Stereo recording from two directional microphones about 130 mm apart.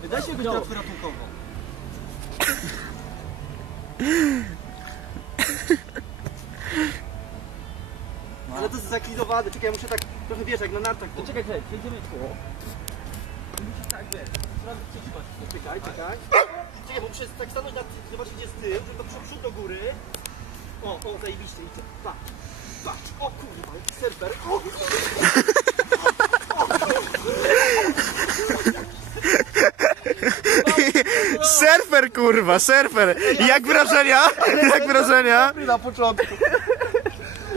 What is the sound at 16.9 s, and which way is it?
Speech, 40° left (ahead or behind).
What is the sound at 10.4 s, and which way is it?
Speech, 25° left (ahead or behind).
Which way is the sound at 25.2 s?
10° right (ahead or behind).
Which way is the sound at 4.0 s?
15° right (ahead or behind).